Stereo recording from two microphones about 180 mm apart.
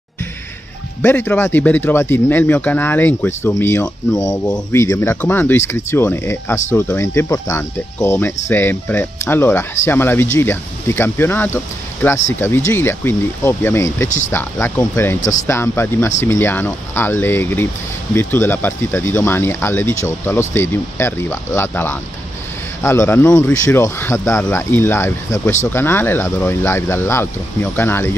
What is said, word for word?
Ben ritrovati, ben ritrovati nel mio canale, in questo mio nuovo video. Mi raccomando, iscrizione è assolutamente importante, come sempre. Allora, siamo alla vigilia di campionato, classica vigilia, quindi ovviamente ci sta la conferenza stampa di Massimiliano Allegri, in virtù della partita di domani alle diciotto allo Stadium, e arriva l'Atalanta. Allora, non riuscirò a darla in live da questo canale, la darò in live dall'altro mio canale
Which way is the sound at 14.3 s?
15° left (ahead or behind).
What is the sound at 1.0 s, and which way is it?
Speech, 10° left (ahead or behind).